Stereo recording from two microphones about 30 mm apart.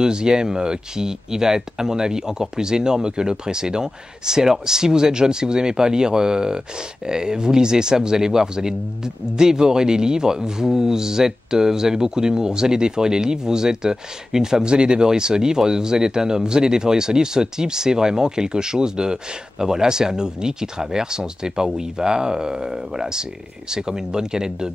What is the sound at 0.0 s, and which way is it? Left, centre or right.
Speech, right.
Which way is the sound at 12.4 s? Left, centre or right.
Right.